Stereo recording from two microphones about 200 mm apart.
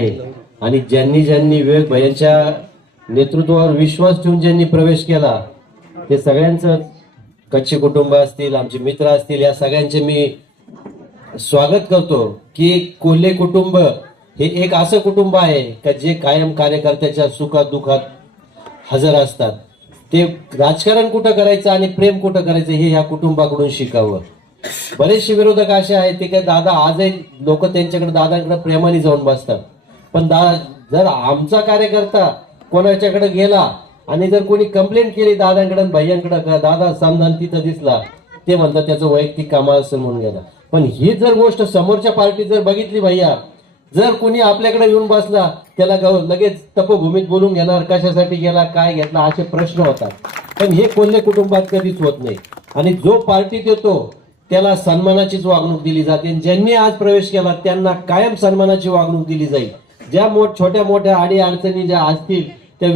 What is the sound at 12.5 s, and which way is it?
A man's voice, 55° left (ahead or behind).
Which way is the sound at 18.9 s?
60° left (ahead or behind).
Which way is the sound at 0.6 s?
55° left (ahead or behind).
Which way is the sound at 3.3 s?
55° left (ahead or behind).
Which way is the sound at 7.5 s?
55° left (ahead or behind).